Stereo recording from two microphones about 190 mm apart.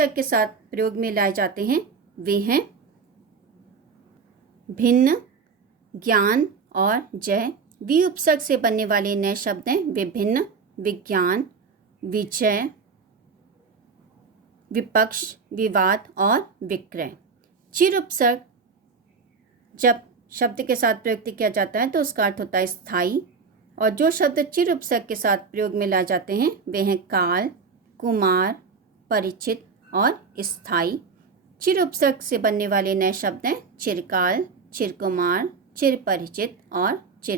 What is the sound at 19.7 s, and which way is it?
A woman's voice, 45° right (ahead or behind).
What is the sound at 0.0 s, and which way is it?
Speech, 50° right (ahead or behind).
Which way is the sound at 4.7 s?
45° right (ahead or behind).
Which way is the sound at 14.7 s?
45° right (ahead or behind).